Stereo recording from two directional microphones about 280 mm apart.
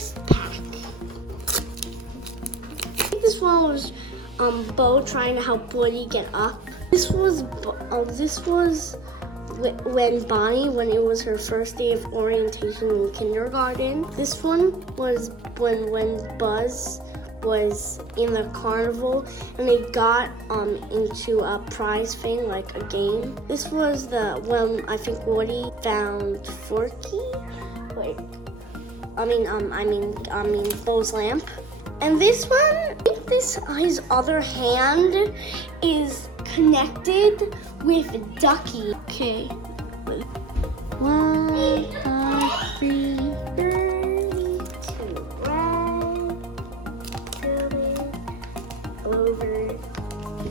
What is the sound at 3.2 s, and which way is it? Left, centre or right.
A child's voice, centre.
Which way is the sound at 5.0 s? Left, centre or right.
Centre.